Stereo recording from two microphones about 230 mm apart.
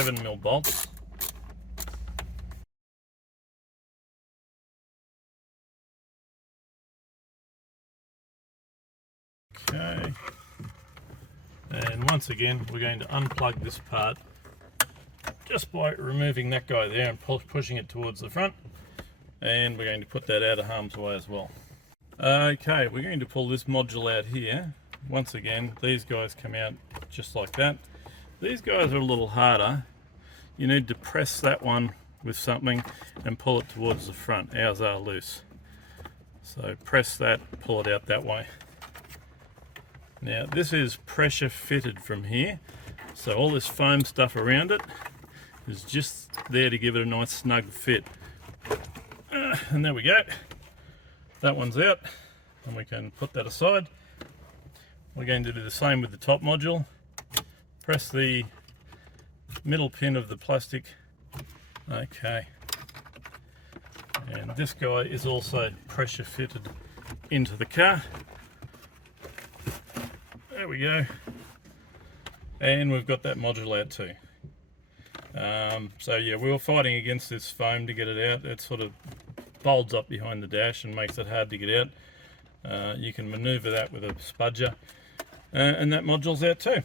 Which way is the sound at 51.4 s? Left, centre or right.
Left.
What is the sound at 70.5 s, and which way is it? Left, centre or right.
Speech, left.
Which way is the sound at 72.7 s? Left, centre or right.
Left.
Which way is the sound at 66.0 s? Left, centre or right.
Left.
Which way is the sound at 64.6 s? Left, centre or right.
Left.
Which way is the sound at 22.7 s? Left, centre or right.
Left.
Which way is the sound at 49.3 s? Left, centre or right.
Left.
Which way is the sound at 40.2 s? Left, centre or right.
Left.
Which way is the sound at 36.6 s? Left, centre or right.
Left.